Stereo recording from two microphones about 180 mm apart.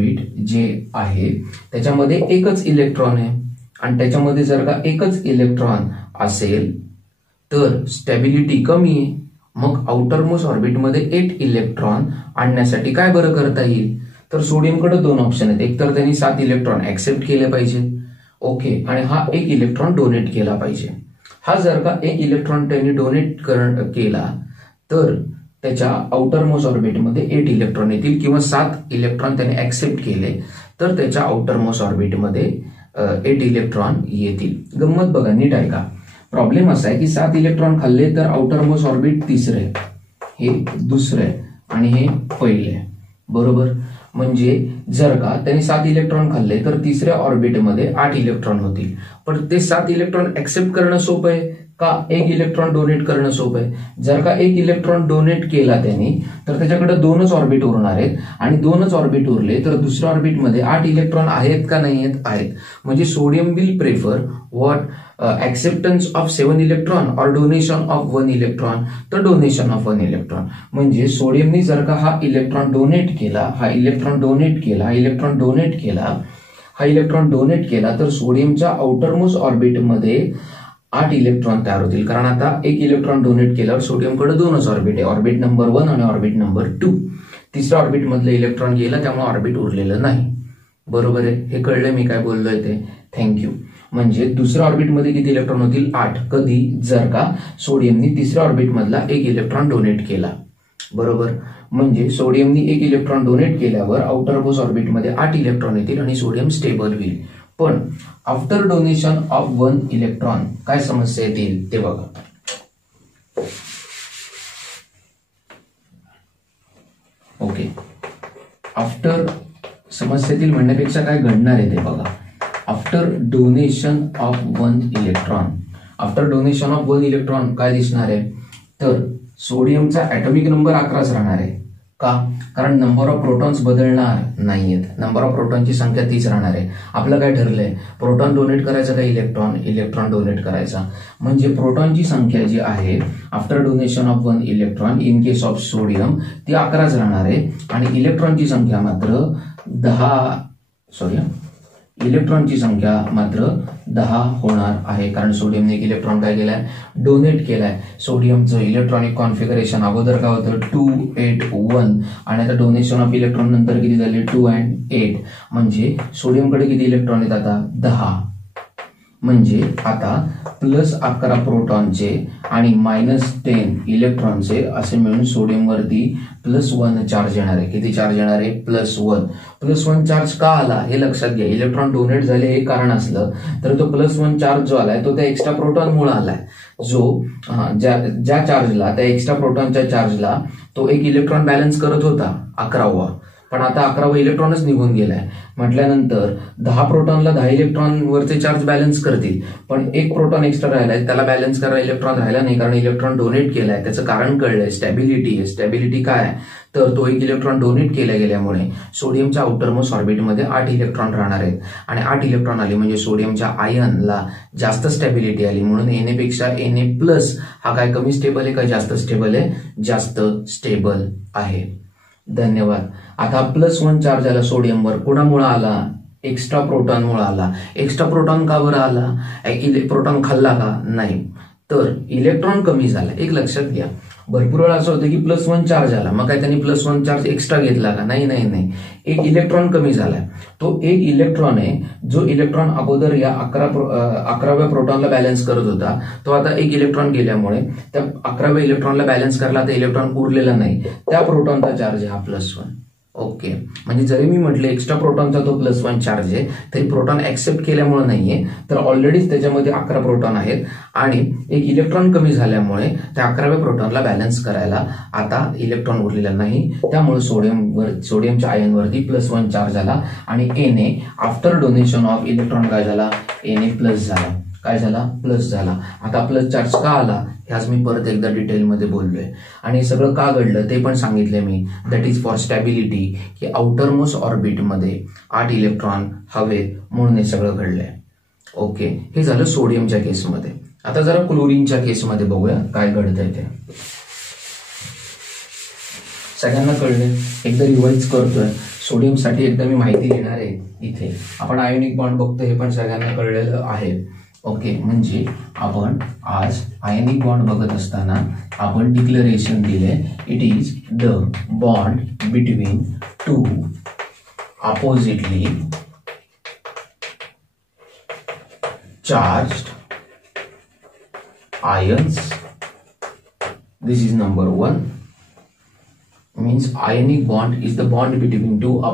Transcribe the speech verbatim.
जे आहे त्याच्यामध्ये एकच इलेक्ट्रॉन आहे आणि त्याच्यामध्ये जर का एकच इलेक्ट्रॉन असेल तर स्टॅबिलिटी कमी आहे. मग आउटर मोस्ट ऑर्बिटमध्ये एट इलेक्ट्रॉन आणण्यासाठी काय बरं करता येईल, तर सोडियमकडे दोन ऑप्शन आहेत. एक तर त्यांनी सात इलेक्ट्रॉन ऍक्सेप्ट केले पाहिजे, ओके, आणि हा एक इलेक्ट्रॉन डोनेट केला पाहिजे. हा जर का एक इलेक्ट्रॉन त्यांनी डोनेट केला तर त्याच्या आउटर मोस्ट ऑर्बिटमध्ये एट इलेक्ट्रॉन येतील, किंवा सात इलेक्ट्रॉन त्याने ऍक्सेप्ट केले तर त्याच्या आउटर मोस्ट ऑर्बिटमध्ये एट इलेक्ट्रॉन येतील. गंमत बघा, नीट ऐका. प्रॉब्लेम असा आहे की सात इलेक्ट्रॉन खाल्ले तर आउटर मोस्ट ऑर्बिट तिसरे, हे दुसरे आणि हे पहिले, बरोबर. म्हणजे जर का त्यांनी सात इलेक्ट्रॉन खाल्ले तर तिसऱ्या ऑर्बिटमध्ये आठ इलेक्ट्रॉन होतील. पण ते सात इलेक्ट्रॉन ऍक्सेप्ट करणं सोपं आहे का एक इलेक्ट्रॉन डोनेट करणं सोपं आहे? जर का एक इलेक्ट्रॉन डोनेट केला त्यांनी तर त्याच्याकडे दोनच ऑर्बिट उरणार आहेत आणि दोनच ऑर्बिट उरले तर दुसऱ्या ऑर्बिटमध्ये आठ इलेक्ट्रॉन आहेत का नाही आहेत? आहेत. म्हणजे sodium will prefer what acceptance of seven electron और डोनेशन ऑफ वन इलेक्ट्रॉन, तर डोनेशन ऑफ वन इलेक्ट्रॉन. म्हणजे सोडियमनी जर का हा इलेक्ट्रॉन डोनेट केला हा इलेक्ट्रॉन डोनेट केला हा इलेक्ट्रॉन डोनेट केला हा इलेक्ट्रॉन डोनेट केला तर सोडियमच्या आउटर मोस्ट ऑर्बिटमध्ये आठ इलेक्ट्रॉन तयार होतील. कारण आता एक इलेक्ट्रॉन डोनेट केल्यावर सोडियमकडे दोनच ऑर्बिट आहे, ऑर्बिट नंबर वन आणि ऑर्बिट नंबर टू. तिसऱ्या ऑर्बिट मधले इलेक्ट्रॉन गेला त्यामुळे ऑर्बिट उरलेलं नाही, बरोबर आहे. हे कळलं मी काय बोललोय ते? थँक्यू. म्हणजे दुसऱ्या ऑर्बिटमध्ये किती इलेक्ट्रॉन होतील? आठ. कधी? जर का सोडियमनी तिसऱ्या ऑर्बिटमधला एक इलेक्ट्रॉन डोनेट केला, बरोबर. म्हणजे सोडियमनी एक इलेक्ट्रॉन डोनेट केल्यावर आउटर मोस्ट ऑर्बिटमध्ये आठ इलेक्ट्रॉन येतील आणि सोडियम स्टेबल होईल. पण after donation of one electron काय समस्या येतील ते बघा. ओके, आफ्टर समस्या येतील म्हणण्यापेक्षा काय घडणार आहे ते बघा. After donation of one electron after donation of one electron काय दिसणार आहे? तर सोडियमचा ऍटॉमिक नंबर अकराच राहणार आहे. का? कारण नंबर ऑफ प्रोटॉन्स बदलणार नाहीयेत, नंबर ऑफ प्रोटॉनची संख्या तीच राहणार आहे. आपलं काय ठरलंय? प्रोटॉन डोनेट करायचा का इलेक्ट्रॉन इलेक्ट्रॉन डोनेट करायचा. म्हणजे प्रोटॉनची संख्या जी आहे after donation of one electron in case of sodium ती अकराच राहणार आहे आणि इलेक्ट्रॉनची संख्या मात्र दहा सॉरी इलेक्ट्रॉनची संख्या मात्र दहा होणार आहे. कारण सोडियमने एक इलेक्ट्रॉन काय केलाय? डोनेट केलाय. सोडियमचं इलेक्ट्रॉनिक कॉन्फिगरेशन अगोदर काय होतं? टू एट वन आणि आता डोनेशन ऑफ इलेक्ट्रॉन नंतर किती झाले? Two and eight. म्हणजे सोडियमकडे किती इलेक्ट्रॉन आहेत आता? दहा. म्हणजे आता प्लस अकरा प्रोटॉनचे आणि मायनस टेन इलेक्ट्रॉनचे असे मिळून सोडियम वरती प्लस वन चार्ज येणार आहे. किती चार्ज येणार आहे? Plus one. Plus one charge का आला हे लक्षात घ्या. इलेक्ट्रॉन डोनेट झाले हे कारण असलं तर तो प्लस वन चार्ज जो आलाय तो त्या एक्स्ट्रा प्रोटॉन मुळे आलाय. जो ज्या ज्या चार्जला त्या एक्स्ट्रा प्रोटॉनच्या चार्जला तो एक इलेक्ट्रॉन बॅलन्स करत होता अकरावा, पण आता अकरावा इलेक्ट्रॉनच निघून गेलाय म्हटल्यानंतर दहा प्रोटॉनला दहा इलेक्ट्रॉन वरचे चार्ज बॅलन्स करतील, पण एक प्रोटॉन एक्स्ट्रा राहिलाय त्याला बॅलन्स करायला इलेक्ट्रॉन राहिला नाही कारण इलेक्ट्रॉन डोनेट केलाय. त्याचं कारण कळलंय, स्टॅबिलिटी आहे. स्टॅबिलिटी काय आहे तर तो एक इलेक्ट्रॉन डोनेट केल्या गेल्यामुळे सोडियमच्या आउटरमोस्ट ऑर्बिटमध्ये आठ इलेक्ट्रॉन राहणार आहेत आणि आठ इलेक्ट्रॉन आले म्हणजे सोडियमच्या आयनला जास्त स्टॅबिलिटी आली. म्हणून एन ए पेक्षा एन ए प्लस हा काय कमी स्टेबल आहे का जास्त स्टेबल आहे? जास्त स्टेबल आहे. धन्यवाद. आता प्लस वन चार्ज आला सोडियमवर कोणामुळे आला? एक्स्ट्रा प्रोटॉनमुळे आला. एक्स्ट्रा प्रोटॉन का बरं आला? प्रोटॉन खाल्ला का? नाही, तर इलेक्ट्रॉन कमी झाला. एक लक्षात घ्या, भरपूर वेळा असं होतं की प्लस वन चार्ज आला मग काय त्यांनी प्लस वन चार्ज एक्स्ट्रा घेतला का? नाही नाही नाही, एक इलेक्ट्रॉन कमी झालाय. तो एक इलेक्ट्रॉन आहे जो इलेक्ट्रॉन अगोदर या अकरा अकराव्या प्रोटॉनला बॅलन्स करत होता, तो आता एक इलेक्ट्रॉन गेल्यामुळे त्या अकराव्या इलेक्ट्रॉनला बॅलन्स करायला आता इलेक्ट्रॉन उरलेला नाही, त्या प्रोटॉनचा चार्ज आहे हा प्लस वन. ओके, म्हणजे जरी मी म्हटलं एक्स्ट्रा प्रोटॉनचा तो प्लस वन चार्ज आहे तरी प्रोटॉन ऍक्सेप्ट केल्यामुळे नाहीये, तर ऑलरेडीच त्याच्यामध्ये अकरा प्रोटॉन आहेत आणि एक इलेक्ट्रॉन कमी झाल्यामुळे त्या अकराव्या प्रोटॉनला बॅलन्स करायला आता इलेक्ट्रॉन उरलेला नाही. त्यामुळे सोडियमवर सोडियमच्या आयनवरती प्लस वन चार्ज झाला आणि N A after donation of electron काय झाला? एन ए प्लस झाला. काय झाला? प्लस झाला. आता प्लस चार्ज का आला हे आज मी परत एकदा डिटेलमध्ये बोललोय आणि हे सगळं का घडलं ते पण सांगितलंय मी. दॅट इज फॉर स्टॅबिलिटी, की आउटरमोस्ट ऑर्बिटमध्ये आठ इलेक्ट्रॉन हवे म्हणून हे सगळं घडलंय. ओके, हे झालं सोडियमच्या केसमध्ये. आता जरा क्लोरीनच्या केसमध्ये बघूया काय घडतंय ते. सगळ्यांना कळलं, एकदा रिवाइज करतोय. सोडियमसाठी एकदा मी माहिती देणार आहे. इथे आपण आयोनिक बॉन्ड बघतो हे पण सगळ्यांना कळलेलं आहे. ओके, म्हणजे आपण आज आयनिक बॉन्ड बघत असताना आपण डिक्लेरेशन दिले. It is the bond between two oppositely charged ions. This is number one. Means ionic bond is the bond between two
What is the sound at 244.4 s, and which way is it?
Speech, 10° right (ahead or behind).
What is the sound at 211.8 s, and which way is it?
Speech, 15° right (ahead or behind).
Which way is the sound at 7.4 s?
10° right (ahead or behind).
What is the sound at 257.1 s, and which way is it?
Speech, 10° right (ahead or behind).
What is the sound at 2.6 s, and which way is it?
Speech, 10° right (ahead or behind).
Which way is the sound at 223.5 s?
5° right (ahead or behind).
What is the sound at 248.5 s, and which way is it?
A man's voice, 10° right (ahead or behind).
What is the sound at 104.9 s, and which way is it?
A man's voice, 10° right (ahead or behind).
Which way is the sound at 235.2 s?
5° right (ahead or behind).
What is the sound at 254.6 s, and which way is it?
Speech, 10° right (ahead or behind).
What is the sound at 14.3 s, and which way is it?
Speech, 10° right (ahead or behind).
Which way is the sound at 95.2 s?
10° right (ahead or behind).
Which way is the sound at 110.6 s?
15° right (ahead or behind).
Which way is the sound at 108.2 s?
15° right (ahead or behind).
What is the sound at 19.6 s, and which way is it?
Speech, 10° right (ahead or behind).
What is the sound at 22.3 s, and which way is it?
Speech, 10° right (ahead or behind).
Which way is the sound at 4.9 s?
10° right (ahead or behind).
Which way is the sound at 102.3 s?
5° right (ahead or behind).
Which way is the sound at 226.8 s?
10° right (ahead or behind).